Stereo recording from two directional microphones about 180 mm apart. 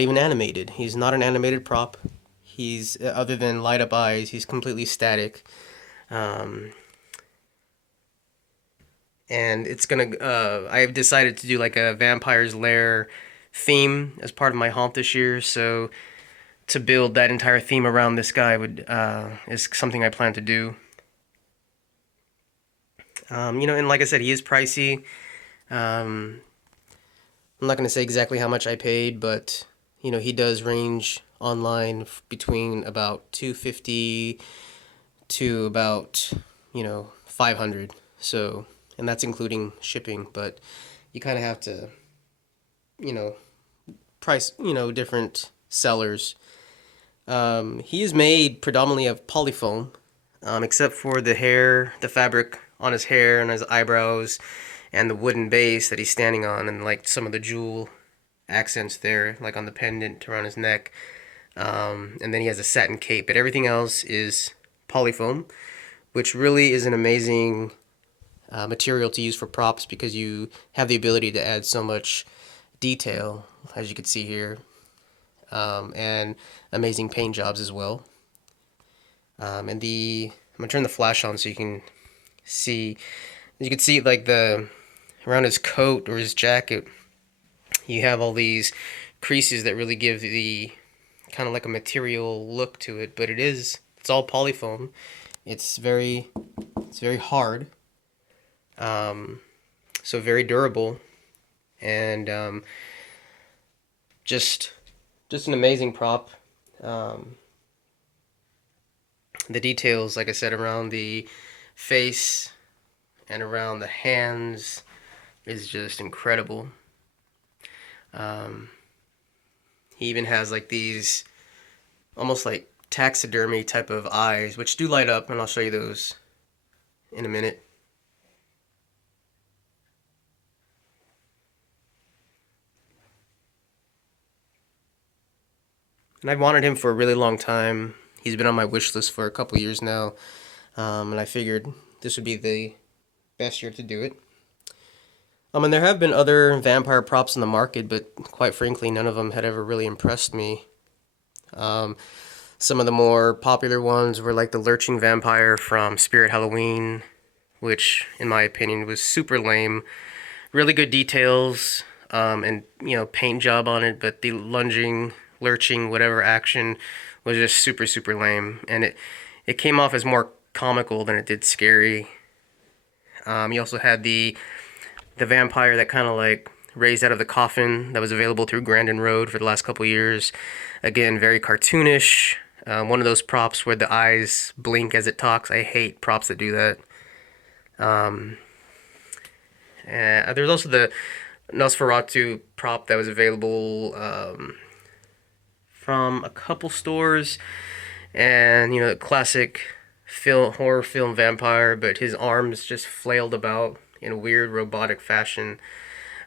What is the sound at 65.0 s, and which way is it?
Speech, 15° left (ahead or behind).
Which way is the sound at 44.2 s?
25° left (ahead or behind).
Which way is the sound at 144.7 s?
25° left (ahead or behind).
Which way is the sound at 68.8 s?
25° left (ahead or behind).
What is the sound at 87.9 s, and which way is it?
Speech, 5° left (ahead or behind).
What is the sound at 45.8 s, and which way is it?
Speech, 25° left (ahead or behind).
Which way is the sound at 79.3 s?
25° left (ahead or behind).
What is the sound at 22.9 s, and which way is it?
Speech, 25° left (ahead or behind).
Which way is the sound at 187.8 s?
15° left (ahead or behind).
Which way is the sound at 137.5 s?
15° left (ahead or behind).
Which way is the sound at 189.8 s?
5° right (ahead or behind).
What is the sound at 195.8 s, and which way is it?
Speech, 5° left (ahead or behind).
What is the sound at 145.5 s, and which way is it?
Speech, 25° left (ahead or behind).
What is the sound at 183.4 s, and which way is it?
Speech, 5° left (ahead or behind).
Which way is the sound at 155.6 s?
5° left (ahead or behind).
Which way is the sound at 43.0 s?
40° left (ahead or behind).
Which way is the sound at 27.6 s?
20° left (ahead or behind).